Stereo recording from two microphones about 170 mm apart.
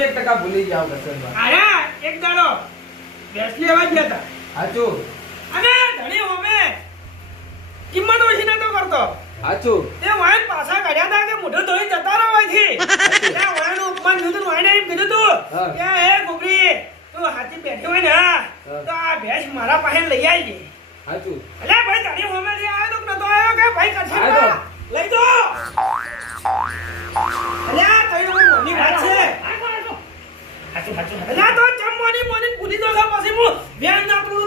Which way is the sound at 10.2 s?
20° right (ahead or behind).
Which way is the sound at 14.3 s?
20° right (ahead or behind).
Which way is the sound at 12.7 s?
Centre (ahead or behind).